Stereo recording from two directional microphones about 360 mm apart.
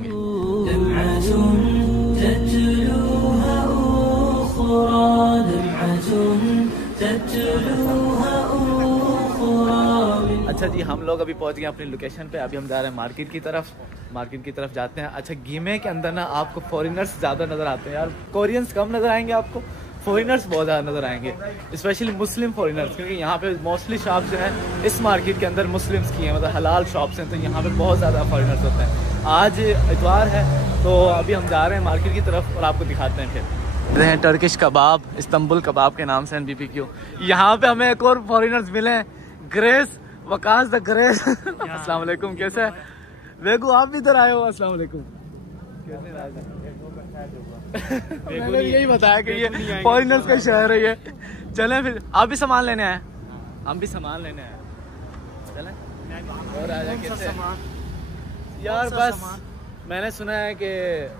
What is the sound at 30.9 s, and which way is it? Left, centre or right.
Speech, centre.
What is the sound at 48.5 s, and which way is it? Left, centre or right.
Speech, left.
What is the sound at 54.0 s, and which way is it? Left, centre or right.
Speech, centre.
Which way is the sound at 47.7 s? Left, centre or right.
Centre.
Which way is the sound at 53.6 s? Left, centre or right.
Right.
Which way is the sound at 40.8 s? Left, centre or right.
Centre.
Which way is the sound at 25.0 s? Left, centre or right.
Centre.